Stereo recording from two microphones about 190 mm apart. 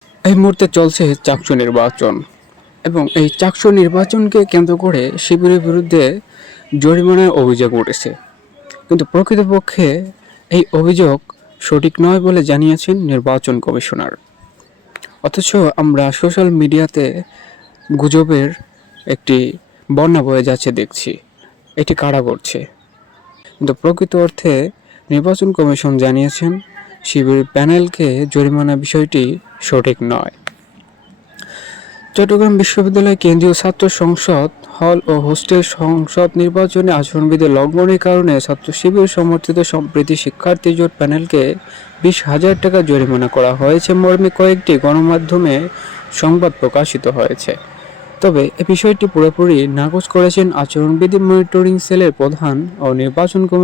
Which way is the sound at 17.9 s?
25° left (ahead or behind).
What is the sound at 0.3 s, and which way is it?
Speech, 25° left (ahead or behind).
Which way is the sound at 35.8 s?
30° left (ahead or behind).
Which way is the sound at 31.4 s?
30° left (ahead or behind).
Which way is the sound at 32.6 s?
30° left (ahead or behind).